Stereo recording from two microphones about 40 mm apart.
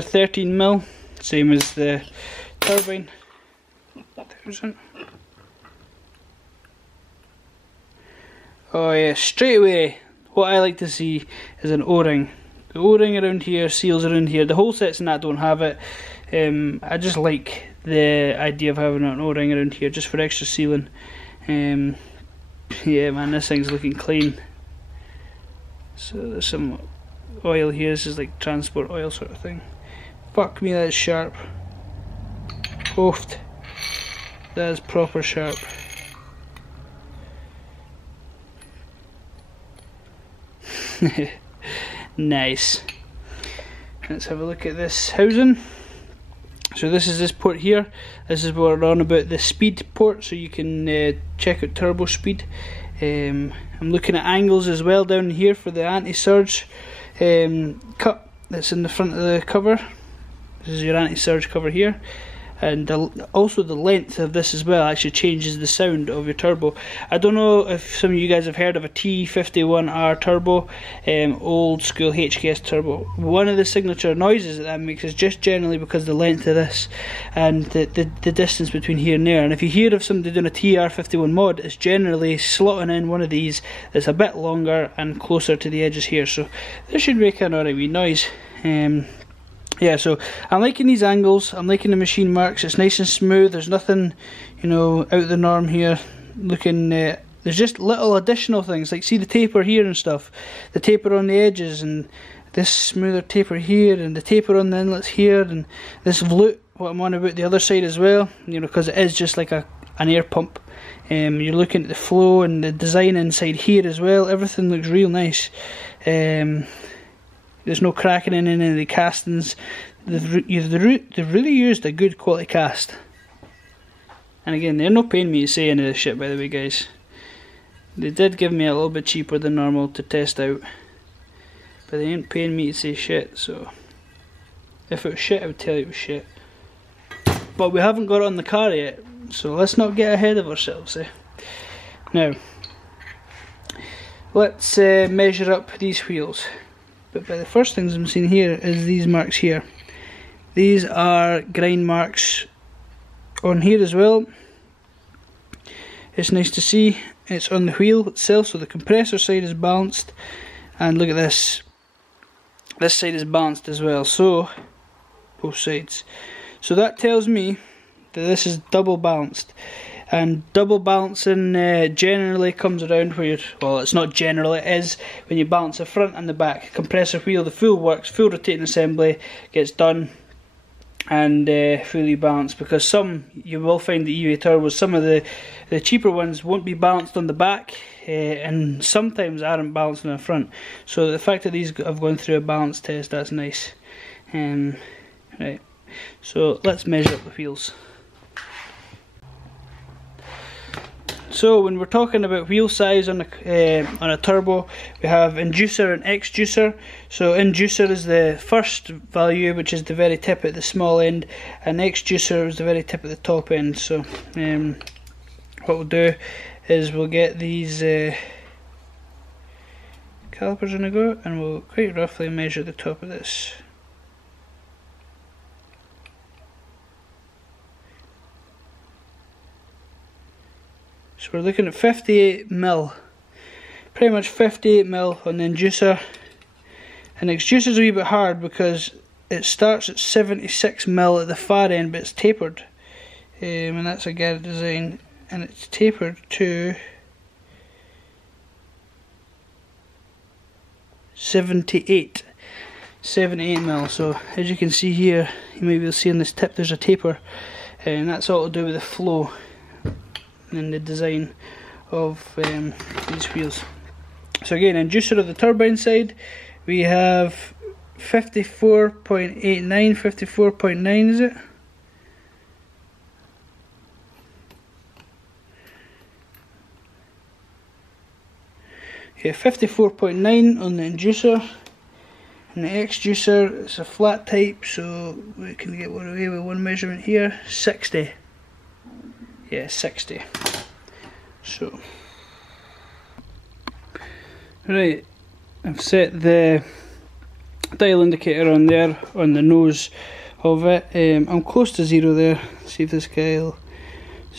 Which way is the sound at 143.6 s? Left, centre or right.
Left.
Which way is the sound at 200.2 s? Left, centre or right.
Centre.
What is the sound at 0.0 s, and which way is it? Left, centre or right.
Speech, left.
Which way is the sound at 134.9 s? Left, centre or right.
Left.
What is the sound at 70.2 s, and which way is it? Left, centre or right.
Speech, left.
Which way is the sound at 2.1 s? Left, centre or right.
Centre.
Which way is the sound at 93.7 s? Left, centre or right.
Left.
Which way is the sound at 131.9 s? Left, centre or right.
Left.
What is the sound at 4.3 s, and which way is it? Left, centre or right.
Speech, left.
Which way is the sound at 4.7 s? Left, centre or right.
Centre.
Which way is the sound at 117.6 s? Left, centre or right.
Left.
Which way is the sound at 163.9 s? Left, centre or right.
Left.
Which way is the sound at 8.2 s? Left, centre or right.
Left.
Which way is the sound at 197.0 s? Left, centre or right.
Centre.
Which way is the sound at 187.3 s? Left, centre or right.
Left.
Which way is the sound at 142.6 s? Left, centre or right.
Centre.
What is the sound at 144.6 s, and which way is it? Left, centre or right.
Speech, left.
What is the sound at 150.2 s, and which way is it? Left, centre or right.
Speech, left.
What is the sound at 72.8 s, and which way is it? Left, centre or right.
Speech, centre.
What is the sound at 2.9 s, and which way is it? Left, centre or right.
Cutlery, centre.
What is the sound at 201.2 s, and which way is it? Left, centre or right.
Speech, left.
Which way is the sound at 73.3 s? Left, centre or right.
Left.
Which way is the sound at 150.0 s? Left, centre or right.
Left.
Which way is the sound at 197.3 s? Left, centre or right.
Left.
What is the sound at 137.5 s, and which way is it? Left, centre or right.
Speech, centre.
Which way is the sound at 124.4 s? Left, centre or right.
Left.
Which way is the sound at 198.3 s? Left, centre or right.
Centre.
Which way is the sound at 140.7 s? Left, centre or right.
Centre.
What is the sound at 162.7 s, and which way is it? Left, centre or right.
Speech, left.